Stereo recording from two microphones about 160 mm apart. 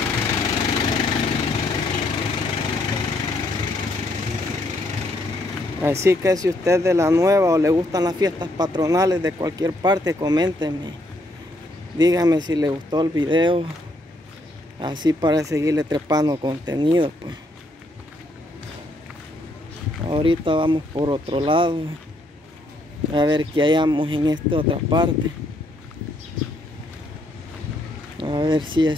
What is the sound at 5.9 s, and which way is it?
Speech, 20° right (ahead or behind).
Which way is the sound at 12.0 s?
25° right (ahead or behind).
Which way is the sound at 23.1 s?
30° right (ahead or behind).